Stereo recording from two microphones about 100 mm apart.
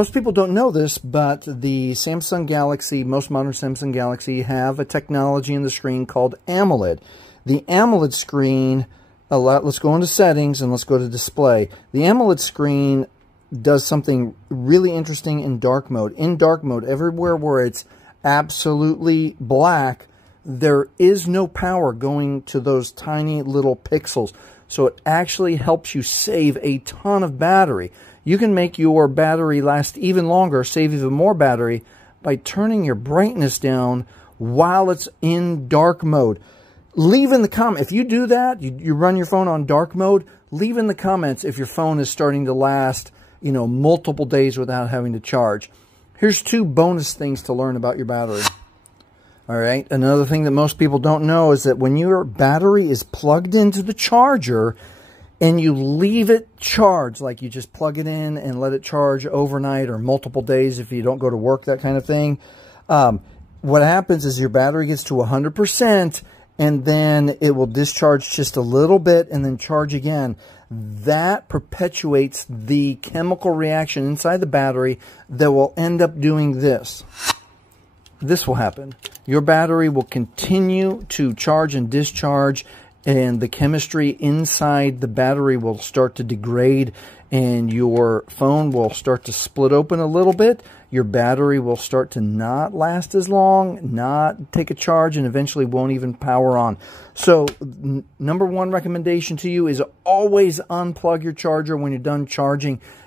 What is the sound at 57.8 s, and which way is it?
Speech, 30° left (ahead or behind).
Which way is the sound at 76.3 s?
35° left (ahead or behind).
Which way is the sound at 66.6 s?
35° left (ahead or behind).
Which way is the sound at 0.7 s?
55° left (ahead or behind).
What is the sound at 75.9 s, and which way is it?
Speech, 20° left (ahead or behind).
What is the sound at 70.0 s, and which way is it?
Speech, 40° left (ahead or behind).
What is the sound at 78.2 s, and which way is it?
Speech, 15° left (ahead or behind).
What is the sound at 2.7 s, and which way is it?
Speech, 30° left (ahead or behind).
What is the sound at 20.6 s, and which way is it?
Speech, 20° left (ahead or behind).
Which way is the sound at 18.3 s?
40° left (ahead or behind).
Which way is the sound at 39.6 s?
15° left (ahead or behind).